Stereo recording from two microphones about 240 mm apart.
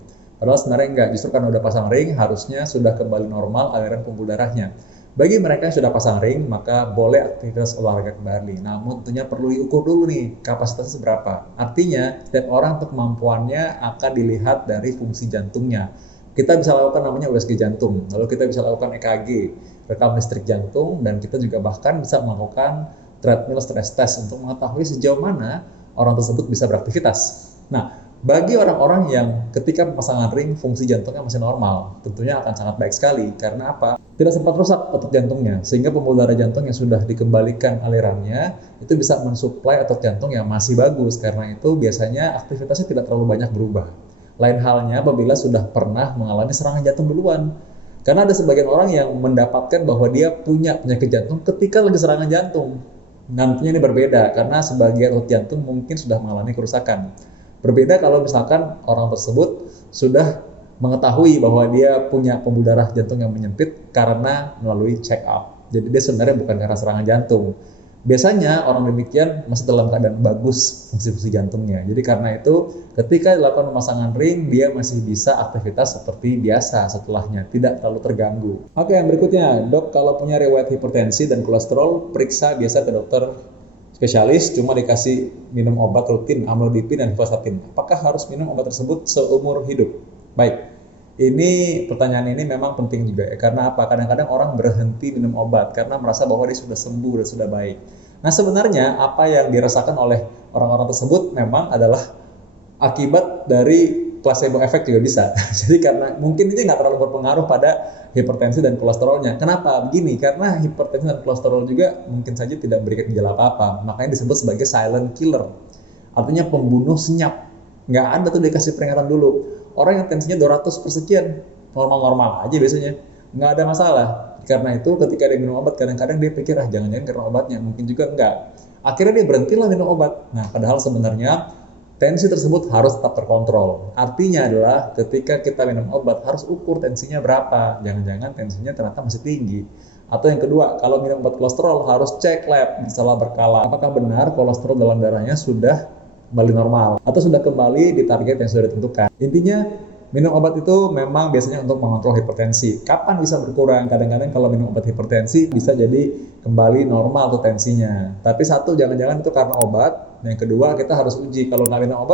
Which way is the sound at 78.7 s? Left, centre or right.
Right.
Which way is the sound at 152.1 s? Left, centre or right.
Centre.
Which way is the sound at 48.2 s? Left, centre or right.
Centre.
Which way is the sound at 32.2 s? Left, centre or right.
Centre.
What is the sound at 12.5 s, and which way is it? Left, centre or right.
Speech, right.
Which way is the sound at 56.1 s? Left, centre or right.
Right.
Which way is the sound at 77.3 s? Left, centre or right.
Centre.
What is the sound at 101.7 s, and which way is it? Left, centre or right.
Speech, centre.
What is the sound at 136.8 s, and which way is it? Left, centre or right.
Speech, centre.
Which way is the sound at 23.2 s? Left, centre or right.
Centre.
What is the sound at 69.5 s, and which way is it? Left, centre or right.
A man's voice, centre.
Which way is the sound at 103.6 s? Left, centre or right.
Right.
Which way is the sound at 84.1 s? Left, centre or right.
Right.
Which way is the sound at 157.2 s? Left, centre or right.
Centre.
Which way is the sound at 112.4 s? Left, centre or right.
Centre.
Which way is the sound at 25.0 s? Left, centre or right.
Centre.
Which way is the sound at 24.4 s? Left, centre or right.
Right.